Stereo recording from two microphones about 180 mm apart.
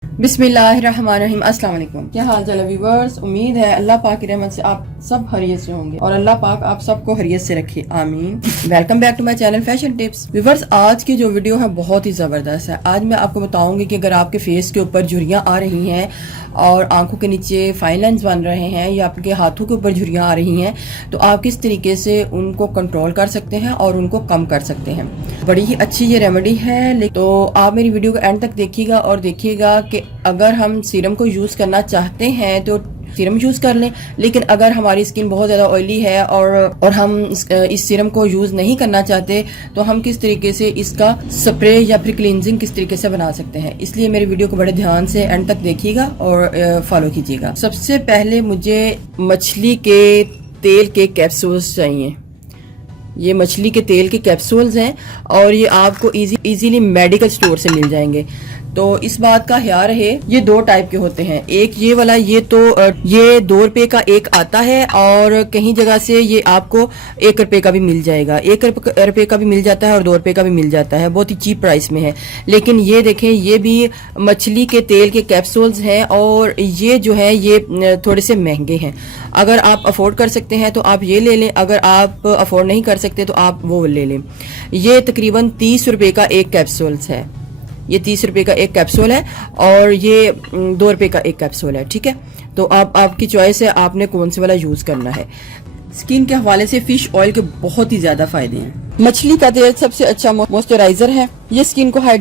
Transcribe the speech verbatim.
बिस्मिल्लाहिर्रहमानिर्रहीम, अस्सलाम वालेकुम। क्या हाल चाल है व्यूअर्स। उम्मीद है अल्लाह पाक की रहमत से आप सब खैरियत से होंगे और अल्लाह पाक आप सबको खैरियत से रखे, आमीन। Welcome back to my channel fashion tips. Viewers, आज की जो वीडियो है बहुत ही जबरदस्त है। आज मैं आपको बताऊंगी कि अगर आपके फेस के ऊपर झुर्रियां आ रही हैं और आंखों के नीचे फाइन लाइन्स बन रहे हैं या आपके हाथों के ऊपर झुर्रियां आ रही हैं तो आप किस तरीके से उनको कंट्रोल कर सकते हैं और उनको कम कर सकते हैं। बड़ी ही अच्छी ये रेमेडी है, तो आप मेरी वीडियो को एंड तक देखिएगा और देखिएगा कि अगर हम सीरम को यूज करना चाहते हैं तो सीरम यूज कर लें, लेकिन अगर हमारी स्किन बहुत ज्यादा ऑयली है और और हम इस सीरम को यूज नहीं करना चाहते तो हम किस तरीके से इसका स्प्रे या फिर क्लींजिंग किस तरीके से बना सकते हैं। इसलिए मेरी वीडियो को बड़े ध्यान से एंड तक देखिएगा और फॉलो कीजिएगा। सबसे पहले मुझे मछली के तेल के कैप्सूल्स चाहिए। ये मछली के तेल के कैप्सूल्स हैं और ये आपको इजी इजीली मेडिकल स्टोर से मिल जाएंगे। तो इस बात का ख्याल रहे, ये दो टाइप के होते हैं। एक ये वाला, ये तो ये दो रुपए का एक आता है और कहीं जगह से ये आपको एक रुपए का भी मिल जाएगा। एक रुपए का भी मिल जाता है और दो रुपए का भी मिल जाता है, बहुत ही चीप प्राइस में है। लेकिन ये देखें, ये भी मछली के तेल के कैप्सूल्स हैं और ये जो है ये थोड़े से महंगे हैं। अगर आप अफोर्ड कर सकते हैं तो आप ये ले लें, अगर आप अफोर्ड नहीं कर सकते तो आप वो ले लें। ये तकरीबन तीस रुपए का एक कैप्सूल्स है। ये तीस रुपए का एक कैप्सूल है और ये दो रुपए का एक कैप्सूल है, ठीक है। तो आप आपकी चॉइस है, आपने कौन से वाला यूज करना है। स्किन के हवाले से फिश ऑयल के बहुत ही ज्यादा फायदे हैं। मछली का तेल सबसे अच्छा मॉइस्चराइजर है। ये स्किन को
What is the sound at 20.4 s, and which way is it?
Speech, 50° right (ahead or behind).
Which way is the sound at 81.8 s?
50° right (ahead or behind).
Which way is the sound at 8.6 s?
45° right (ahead or behind).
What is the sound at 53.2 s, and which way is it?
A woman's voice, 50° right (ahead or behind).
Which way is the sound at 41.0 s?
55° right (ahead or behind).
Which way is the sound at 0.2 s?
50° right (ahead or behind).